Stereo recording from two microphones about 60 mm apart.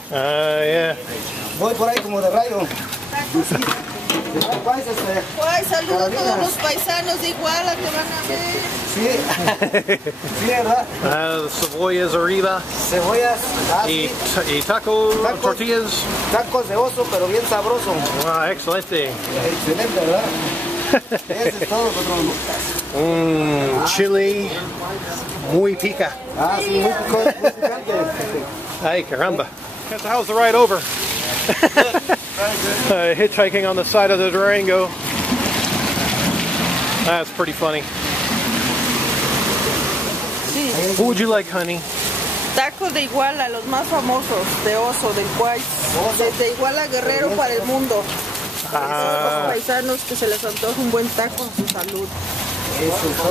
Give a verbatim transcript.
Ah, yeah. Voy por ahí como de rayo. Guay, saludos a todos los paisanos de Iguala, te van a ver. Sí, sí, ¿verdad? Uh, cebollas arriba. Cebollas. Ah, y, sí. y taco, tacos, tortillas. Tacos de oso, pero bien sabroso. Wow, excelente. Excelente, ¿verdad? Ese es todo, patrón. Mmm, chili muy pica. Ah, sí, muy picante. Ay, caramba. How's the ride over? uh, hitchhiking on the side of the Durango. That's pretty funny. Sí. What would you like, honey? Tacos de Iguala, los más famosos, de oso, del Cuay. Desde Iguala Guerrero para el mundo. Ah. Esos paisanos que se les antoja un buen taco a su salud. Eso.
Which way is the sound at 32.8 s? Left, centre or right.
Left.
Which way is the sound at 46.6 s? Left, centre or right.
Right.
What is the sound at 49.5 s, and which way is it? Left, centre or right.
Speech, right.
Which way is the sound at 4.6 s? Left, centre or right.
Left.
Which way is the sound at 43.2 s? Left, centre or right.
Right.